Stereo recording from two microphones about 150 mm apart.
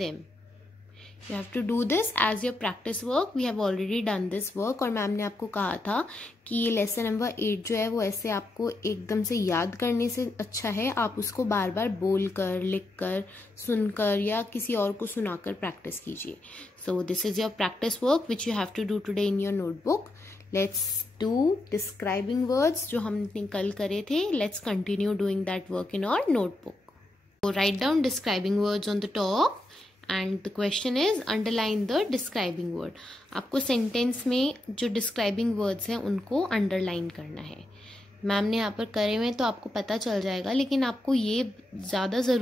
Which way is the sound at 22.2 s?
25° left (ahead or behind).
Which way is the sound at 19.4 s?
15° left (ahead or behind).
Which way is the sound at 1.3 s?
15° left (ahead or behind).